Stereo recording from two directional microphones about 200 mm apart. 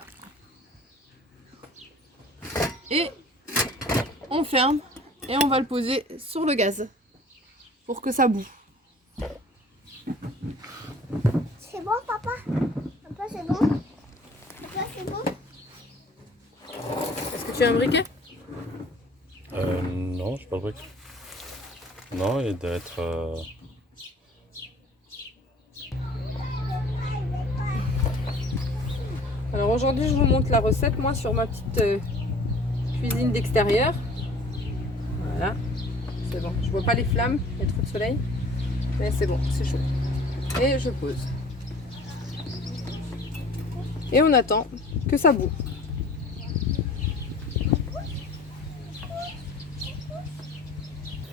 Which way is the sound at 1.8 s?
35° right (ahead or behind).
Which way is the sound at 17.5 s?
55° left (ahead or behind).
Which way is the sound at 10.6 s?
20° right (ahead or behind).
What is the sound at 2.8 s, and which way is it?
Speech, 30° right (ahead or behind).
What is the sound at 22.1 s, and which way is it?
Speech, 5° right (ahead or behind).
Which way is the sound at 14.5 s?
10° left (ahead or behind).